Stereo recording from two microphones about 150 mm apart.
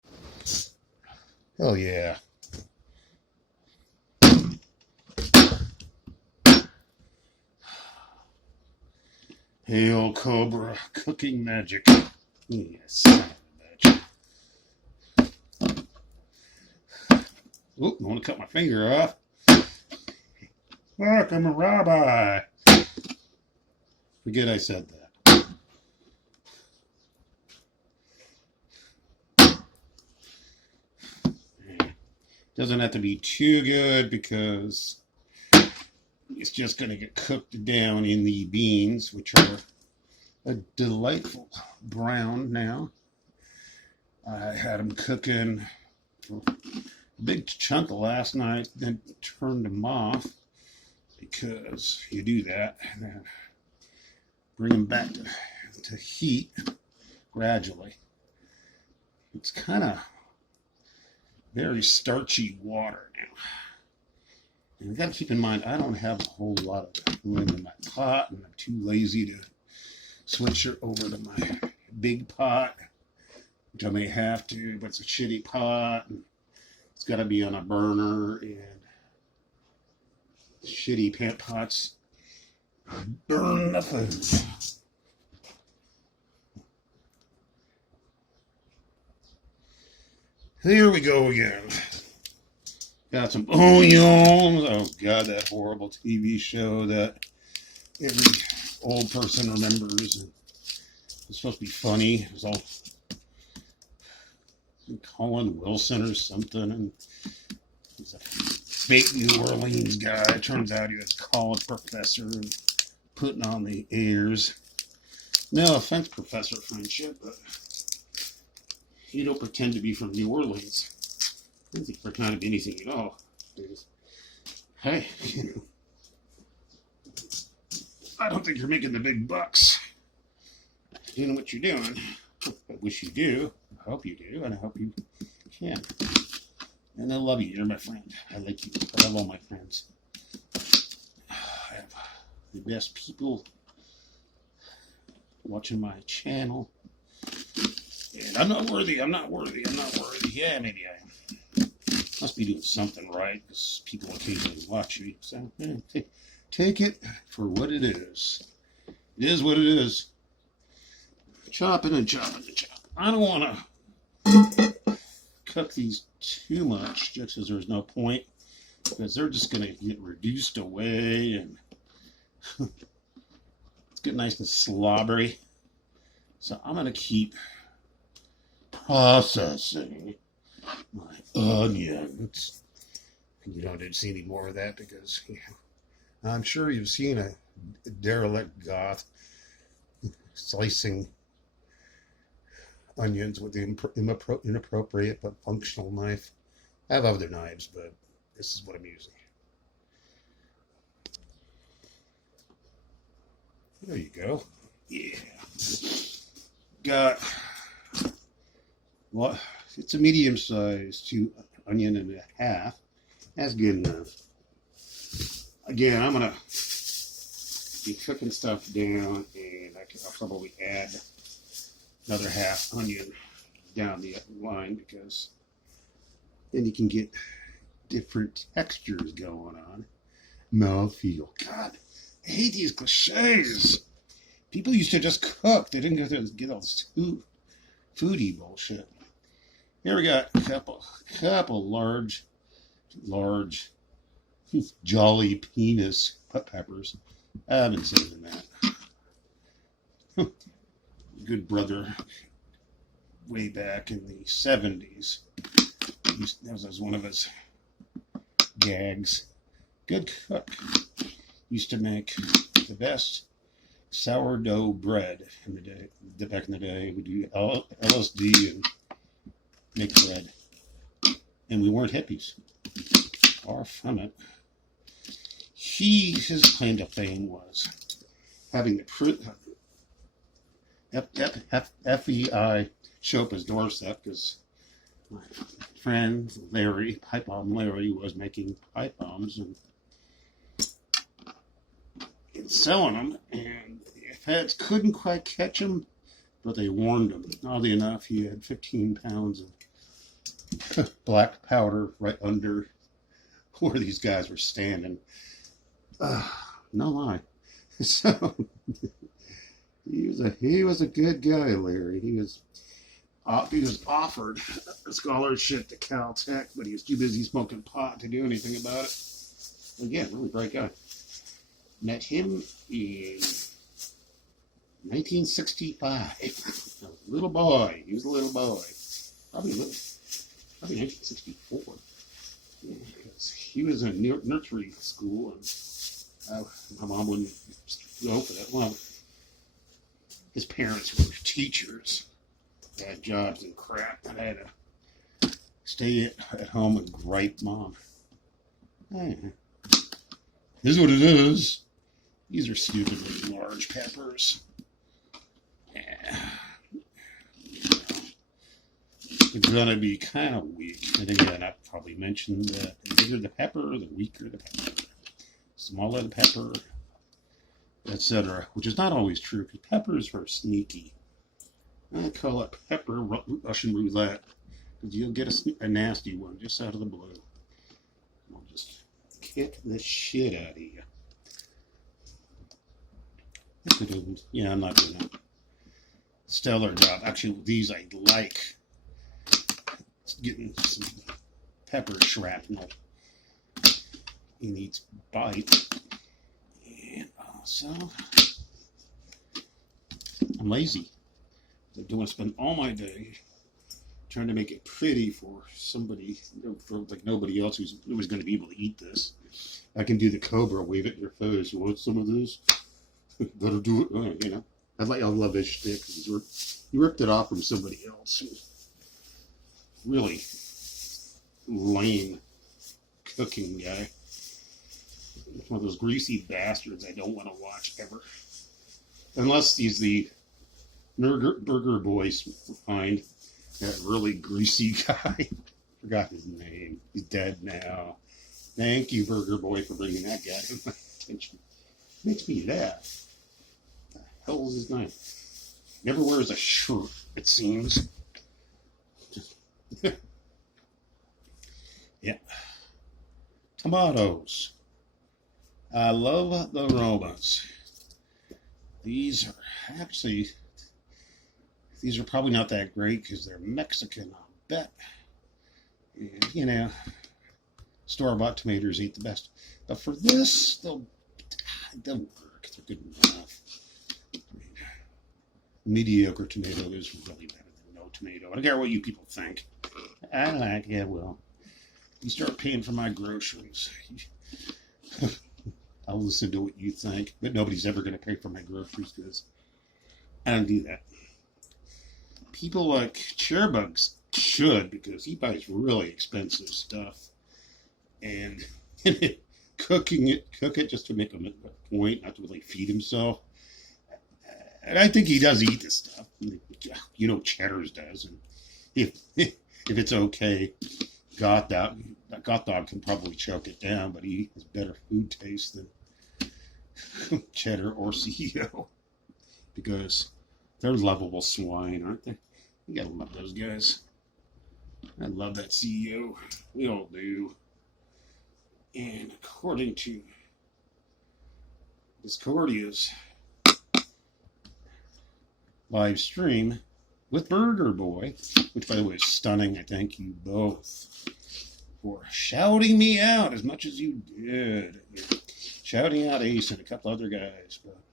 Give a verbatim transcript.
Oh yeah. Hail Cobra cooking magic. Yes. Magic. Oop, I want to cut my finger off. Look, I'm a rabbi. Forget I said that. Doesn't have to be too good because it's just going to get cooked down in the beans, which are a delightful brown now. I had them cooking for a big chunk of last night, then turned them off because you do that. And then bring them back to, to heat gradually. It's kind of very starchy water now. And you've got to keep in mind, I don't have a whole lot of room in my pot, and I'm too lazy to switch it over to my big pot, which I may have to, but it's a shitty pot, and it's got to be on a burner, and shitty pant pots burn the food. Here we go again. Got some onions. Oh God, that horrible T V show that every old person remembers. It's supposed to be funny. It was all Colin Wilson or something, and he's a fake New Orleans guy. It turns out he was a college professor and putting on the airs. No offense, Professor Friendship, but you don't pretend to be from New Orleans. I don't think you pretend to be anything at all. Just, hey, you know, I don't think you're making the big bucks. You know what you're doing. I wish you do. I hope you do, and I hope you can. And I love you. You're my friend. I like you. I love all my friends. I have the best people watching my channel. And I'm not worthy. I'm not worthy. I'm not worthy. Yeah, maybe I am. Must be doing something right because people occasionally watch me. So yeah, take, take it for what it is. It is what it is. Chopping and chopping and chopping. I don't want to cook these too much just because there's no point, because they're just going to get reduced away and it's getting nice and slobbery. So I'm going to keep processing my onions. You don't need to see any more of that because you know, I'm sure you've seen a, a derelict goth slicing onions with the impro inappropriate but functional knife. I have other knives, but this is what I'm using. There you go. Yeah. Got well, it's a medium size two onion and a half. That's good enough. Again, I'm gonna be cooking stuff down, and I can, I'll probably add another half onion down the line because then you can get different textures going on. Mouthfeel. God, I hate these cliches. People used to just cook. They didn't go there and get all this food, foodie bullshit. Here we got a couple, couple large, large, jolly penis peppers. I've been saving that. Good brother, way back in the seventies. That was one of his gags. Good cook. Used to make the best sourdough bread in the day. Back in the day, we do L S D and make bread, and we weren't hippies. Far from it. He, his claim to fame was having the F E I show up his doorstep because my friend Larry, Pipe Bomb Larry, was making pipe bombs and, and selling them, and the feds couldn't quite catch him, but they warned him. Oddly enough, he had fifteen pounds of black powder right under where these guys were standing. Uh, no lie. So he was a he was a good guy, Larry. He was uh, he was offered a scholarship to Caltech, but he was too busy smoking pot to do anything about it. Again, really bright guy. Met him in nineteen sixty-five. A little boy. He was a little boy. Probably little. Probably nineteen sixty-four. Yeah, because he was in nursery school, and uh, my mom wouldn't go for that. Well, his parents were teachers. They had jobs and crap, and I had to stay at, at home and gripe Mom. Hey, here's what it is. These are stupidly large peppers. Yeah. It's gonna be kind of weak. And again, I probably mentioned that the bigger the pepper, the weaker the pepper. Smaller the pepper, et cetera. Which is not always true, because peppers are sneaky. I call it pepper Russian roulette, because you'll get a, a nasty one just out of the blue. I'll just kick the shit out of you. Yeah, I'm not doing a stellar job. Actually, these I like. It's getting some pepper shrapnel in each bite. And also, I'm lazy. I don't want to spend all my day trying to make it pretty for somebody, for like nobody else who's, who's going to be able to eat this. I can do the Cobra, wave at your face. You want some of this? Better do it. Oh, you know, I like I love this shtick. You ripped it off from somebody else. Really lame cooking guy. One of those greasy bastards I don't want to watch ever. Unless he's the Burger Boys find that really greasy guy. Forgot his name. He's dead now. Thank you, Burger Boy, for bringing that guy to my attention. Makes me laugh. What the hell is his name? Never wears a shirt, it seems. Yeah. Tomatoes. I love the aromas. These are actually, these are probably not that great because they're Mexican, I'll bet. And, you know, store-bought tomatoes ain't the best. But for this, they'll, they'll work. They're good enough. I mean, mediocre tomato is really better than no tomato. I don't care what you people think. I like, yeah, well, you start paying for my groceries. I'll listen to what you think, but nobody's ever going to pay for my groceries because I don't do that. People like Chairbugs should, because he buys really expensive stuff, and cooking it, cook it just to make a point, not to really feed himself. And I think he does eat this stuff. You know, Cheddar's does, and if if it's okay, Goth Dog, Goth Dog can probably choke it down, but he has better food taste than Cheddar or C E O because they're lovable swine, aren't they? You gotta love those guys. I love that C E O. We all do. And according to Discordia's live stream with Burger Boy, which by the way is stunning, I thank you both for shouting me out as much as you did. Shouting out Ace and a couple other guys. But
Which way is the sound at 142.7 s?
45° left (ahead or behind).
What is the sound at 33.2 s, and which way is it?
Speech, 50° left (ahead or behind).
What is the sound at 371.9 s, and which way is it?
Speech, 55° left (ahead or behind).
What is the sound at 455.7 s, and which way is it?
Speech, 55° left (ahead or behind).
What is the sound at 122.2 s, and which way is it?
Speech, 75° left (ahead or behind).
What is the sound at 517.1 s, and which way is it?
Speech, 50° left (ahead or behind).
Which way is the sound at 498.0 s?
55° left (ahead or behind).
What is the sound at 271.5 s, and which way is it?
Speech, 50° left (ahead or behind).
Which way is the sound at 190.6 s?
90° left.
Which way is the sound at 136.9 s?
55° left (ahead or behind).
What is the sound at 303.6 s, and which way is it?
Speech, 50° left (ahead or behind).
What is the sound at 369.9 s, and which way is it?
Speech, 60° left (ahead or behind).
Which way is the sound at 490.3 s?
65° left (ahead or behind).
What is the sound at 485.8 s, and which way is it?
Speech, 55° left (ahead or behind).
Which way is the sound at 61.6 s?
45° left (ahead or behind).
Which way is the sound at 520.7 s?
45° left (ahead or behind).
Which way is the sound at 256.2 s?
50° left (ahead or behind).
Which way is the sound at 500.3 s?
55° left (ahead or behind).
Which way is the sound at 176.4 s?
45° left (ahead or behind).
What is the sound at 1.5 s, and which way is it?
Speech, 70° left (ahead or behind).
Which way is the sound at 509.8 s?
55° left (ahead or behind).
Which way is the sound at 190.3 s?
90° left.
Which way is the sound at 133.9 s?
55° left (ahead or behind).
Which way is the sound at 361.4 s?
55° left (ahead or behind).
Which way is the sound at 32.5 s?
35° left (ahead or behind).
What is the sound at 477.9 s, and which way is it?
Speech, 50° left (ahead or behind).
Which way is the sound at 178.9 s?
40° left (ahead or behind).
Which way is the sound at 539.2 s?
55° left (ahead or behind).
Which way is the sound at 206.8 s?
50° left (ahead or behind).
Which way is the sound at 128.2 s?
25° left (ahead or behind).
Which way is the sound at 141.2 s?
55° left (ahead or behind).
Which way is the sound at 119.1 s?
65° left (ahead or behind).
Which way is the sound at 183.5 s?
90° left.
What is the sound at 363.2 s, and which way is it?
Speech, 50° left (ahead or behind).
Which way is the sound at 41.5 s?
25° left (ahead or behind).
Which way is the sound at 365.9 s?
55° left (ahead or behind).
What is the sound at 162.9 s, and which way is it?
Speech, 40° left (ahead or behind).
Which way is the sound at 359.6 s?
50° left (ahead or behind).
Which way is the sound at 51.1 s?
50° left (ahead or behind).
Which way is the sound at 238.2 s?
45° left (ahead or behind).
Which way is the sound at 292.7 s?
40° left (ahead or behind).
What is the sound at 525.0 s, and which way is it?
Speech, 40° left (ahead or behind).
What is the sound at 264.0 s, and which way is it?
Speech, 45° left (ahead or behind).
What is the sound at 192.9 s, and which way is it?
Speech, 90° left.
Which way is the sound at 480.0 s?
55° left (ahead or behind).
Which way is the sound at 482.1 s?
50° left (ahead or behind).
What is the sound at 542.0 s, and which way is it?
Speech, 55° left (ahead or behind).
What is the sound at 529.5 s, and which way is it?
Speech, 60° left (ahead or behind).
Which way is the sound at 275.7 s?
45° left (ahead or behind).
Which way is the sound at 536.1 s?
50° left (ahead or behind).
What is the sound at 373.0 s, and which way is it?
Speech, 30° left (ahead or behind).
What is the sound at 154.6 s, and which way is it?
Speech, 55° left (ahead or behind).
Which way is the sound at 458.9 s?
45° left (ahead or behind).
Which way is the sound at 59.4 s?
30° left (ahead or behind).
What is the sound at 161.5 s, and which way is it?
Speech, 25° left (ahead or behind).